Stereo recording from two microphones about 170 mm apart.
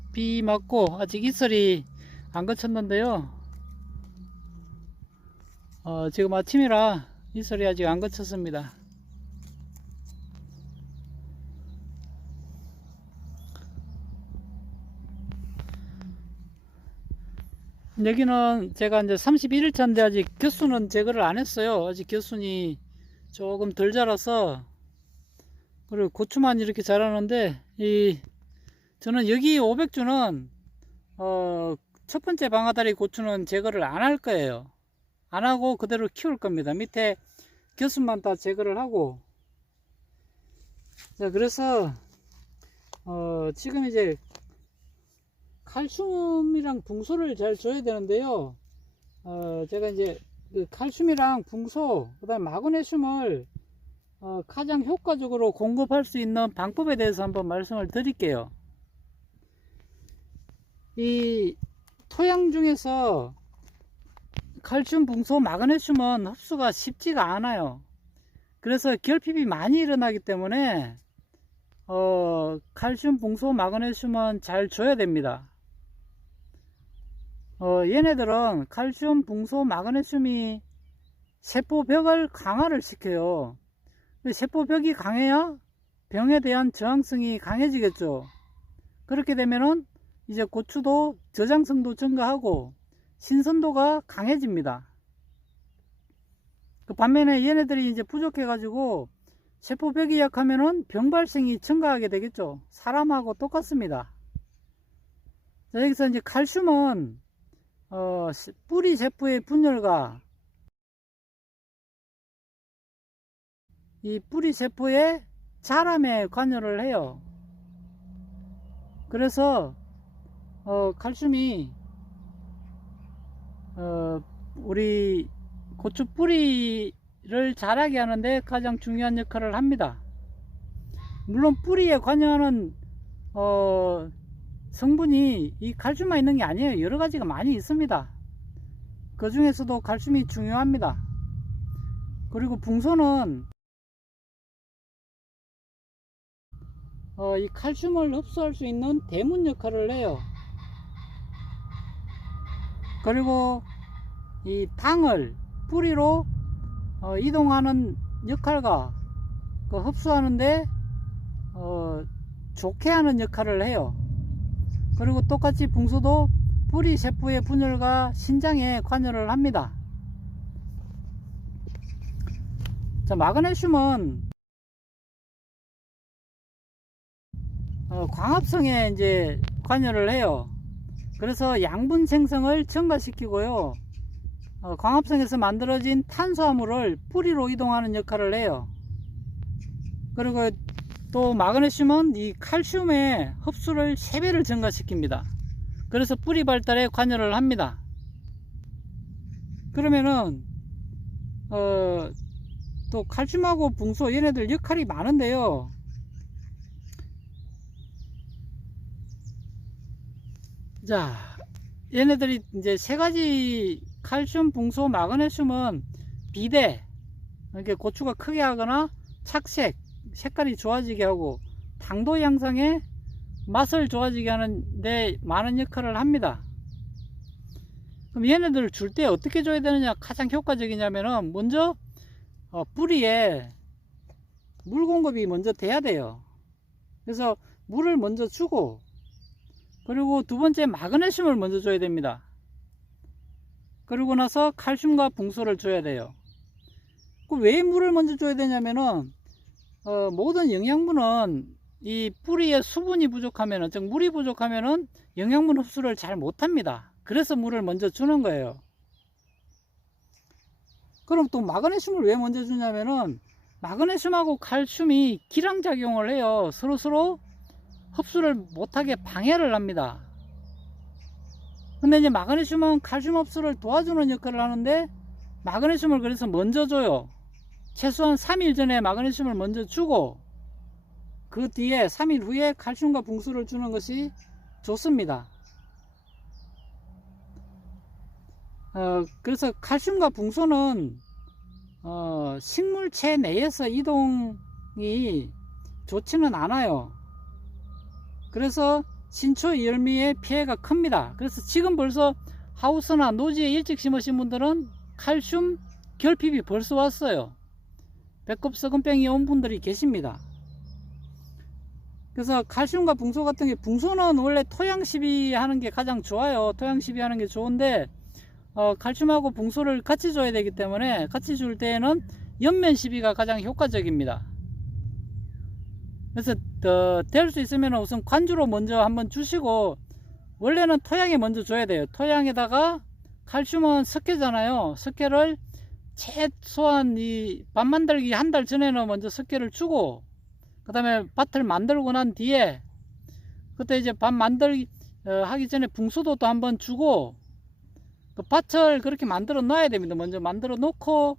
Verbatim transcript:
비 맞고 아직 이슬이 안 그쳤는데요. 어, 지금 아침이라 이슬이 아직 안 그쳤습니다. 여기는 제가 이제 삼십일 일차인데 아직 겨수는 제거를 안 했어요. 아직 겨순이 조금 덜 자라서. 그리고 고추만 이렇게 자라는데, 이 저는 여기 오백 주는 어, 첫 번째 방아다리 고추는 제거를 안 할 거예요. 안 하고 그대로 키울 겁니다. 밑에 겨수만 다 제거를 하고. 자, 그래서 어, 지금 이제 칼슘이랑 붕소를 잘 줘야 되는데요. 어, 제가 이제 그 칼슘이랑 붕소, 그 다음에 마그네슘을 어, 가장 효과적으로 공급할 수 있는 방법에 대해서 한번 말씀을 드릴게요. 이 토양 중에서 칼슘, 붕소, 마그네슘은 흡수가 쉽지가 않아요. 그래서 결핍이 많이 일어나기 때문에 어, 칼슘, 붕소, 마그네슘은 잘 줘야 됩니다. 어, 얘네들은 칼슘, 붕소, 마그네슘이 세포벽을 강화를 시켜요. 세포벽이 강해야 병에 대한 저항성이 강해지겠죠. 그렇게 되면은 이제 고추도 저장성도 증가하고 신선도가 강해집니다. 그 반면에 얘네들이 이제 부족해 가지고 세포벽이 약하면은 병 발생이 증가하게 되겠죠. 사람하고 똑같습니다. 자, 여기서 이제 칼슘은 어, 뿌리 세포의 분열과 이 뿌리 세포의 자람에 관여를 해요. 그래서 어, 칼슘이 어, 우리 고추 뿌리를 자라게 하는데 가장 중요한 역할을 합니다. 물론 뿌리에 관여하는 어, 성분이 이 칼슘만 있는 게 아니에요. 여러 가지가 많이 있습니다. 그 중에서도 칼슘이 중요합니다. 그리고 붕소는 어, 이 칼슘을 흡수할 수 있는 대문 역할을 해요. 그리고 이 당을 뿌리로 어, 이동하는 역할과 그 흡수하는데 어, 좋게 하는 역할을 해요. 그리고 똑같이 붕소도 뿌리 세포의 분열과 신장에 관여를 합니다. 자, 마그네슘은 어, 광합성에 이제 관여를 해요. 그래서 양분 생성을 증가시키고요. 어, 광합성에서 만들어진 탄수화물을 뿌리로 이동하는 역할을 해요. 그리고 또 마그네슘은 이 칼슘의 흡수를 세 배를 증가시킵니다. 그래서 뿌리 발달에 관여를 합니다. 그러면은 어, 또 칼슘하고 붕소 얘네들 역할이 많은데요. 자, 얘네들이 이제 세 가지 칼슘, 붕소, 마그네슘은 비대, 이렇게 고추가 크게 하거나 착색, 색깔이 좋아지게 하고 당도 향상에 맛을 좋아지게 하는데 많은 역할을 합니다. 그럼 얘네들을 줄 때 어떻게 줘야 되느냐 가장 효과적이냐면은 먼저 어, 뿌리에 물 공급이 먼저 돼야 돼요. 그래서 물을 먼저 주고, 그리고 두 번째 마그네슘을 먼저 줘야 됩니다. 그러고 나서 칼슘과 붕소를 줘야 돼요. 그 왜 물을 먼저 줘야 되냐면은 어, 모든 영양분은 이 뿌리에 수분이 부족하면은, 즉 물이 부족하면은 영양분 흡수를 잘 못합니다. 그래서 물을 먼저 주는 거예요. 그럼 또 마그네슘을 왜 먼저 주냐면은 마그네슘하고 칼슘이 기량작용을 해요. 서로서로 흡수를 못하게 방해를 합니다. 근데 이제 마그네슘은 칼슘 흡수를 도와주는 역할을 하는데 마그네슘을 그래서 먼저 줘요. 최소한 삼 일 전에 마그네슘을 먼저 주고 그 뒤에 삼 일 후에 칼슘과 붕소를 주는 것이 좋습니다. 어, 그래서 칼슘과 붕소는 어, 식물체 내에서 이동이 좋지는 않아요. 그래서 신초 열매의 피해가 큽니다. 그래서 지금 벌써 하우스나 노지에 일찍 심으신 분들은 칼슘 결핍이 벌써 왔어요. 배꼽 썩은 뺑이 온 분들이 계십니다. 그래서 칼슘과 붕소 같은 게, 붕소는 원래 토양 시비하는 게 가장 좋아요. 토양 시비하는 게 좋은데 어, 칼슘하고 붕소를 같이 줘야 되기 때문에 같이 줄 때에는 옆면 시비가 가장 효과적입니다. 그래서 어, 될 수 있으면 우선 관주로 먼저 한번 주시고, 원래는 토양에 먼저 줘야 돼요. 토양에다가 칼슘은 석회잖아요. 석회를 최소한 이 밭 만들기 한 달 전에는 먼저 석회를 주고, 그 다음에 밭을 만들고 난 뒤에 그때 이제 밭 만들기 어, 하기 전에 붕소도 또 한번 주고, 그 밭을 그렇게 만들어 놔야 됩니다. 먼저 만들어 놓고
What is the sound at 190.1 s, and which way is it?
Speech, 15° left (ahead or behind).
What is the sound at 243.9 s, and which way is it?
Speech, 10° left (ahead or behind).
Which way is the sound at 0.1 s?
10° left (ahead or behind).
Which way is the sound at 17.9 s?
Centre (ahead or behind).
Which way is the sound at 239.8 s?
15° left (ahead or behind).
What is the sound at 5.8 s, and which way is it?
Speech, centre (ahead or behind).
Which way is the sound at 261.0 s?
20° left (ahead or behind).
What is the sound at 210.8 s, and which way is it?
Gasp, 10° left (ahead or behind).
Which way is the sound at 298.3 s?
15° left (ahead or behind).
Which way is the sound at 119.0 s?
15° left (ahead or behind).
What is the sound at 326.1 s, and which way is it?
Speech, 10° left (ahead or behind).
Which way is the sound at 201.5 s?
15° left (ahead or behind).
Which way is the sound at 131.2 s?
15° left (ahead or behind).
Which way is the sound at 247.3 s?
15° left (ahead or behind).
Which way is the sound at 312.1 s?
15° left (ahead or behind).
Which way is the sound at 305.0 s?
10° left (ahead or behind).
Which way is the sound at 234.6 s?
20° left (ahead or behind).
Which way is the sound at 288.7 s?
15° left (ahead or behind).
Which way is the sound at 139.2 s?
15° left (ahead or behind).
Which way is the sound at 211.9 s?
10° left (ahead or behind).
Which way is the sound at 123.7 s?
15° left (ahead or behind).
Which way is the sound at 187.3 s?
15° left (ahead or behind).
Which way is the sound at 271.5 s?
10° left (ahead or behind).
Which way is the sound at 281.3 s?
15° left (ahead or behind).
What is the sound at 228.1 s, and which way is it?
Speech, 10° left (ahead or behind).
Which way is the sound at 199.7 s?
15° left (ahead or behind).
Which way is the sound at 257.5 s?
10° left (ahead or behind).